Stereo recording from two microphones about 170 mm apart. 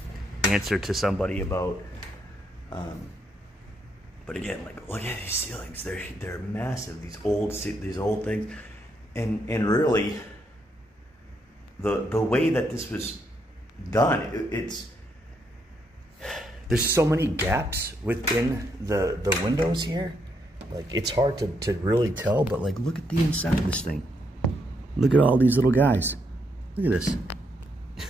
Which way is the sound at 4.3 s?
10° left (ahead or behind).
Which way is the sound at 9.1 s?
20° left (ahead or behind).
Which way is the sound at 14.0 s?
20° left (ahead or behind).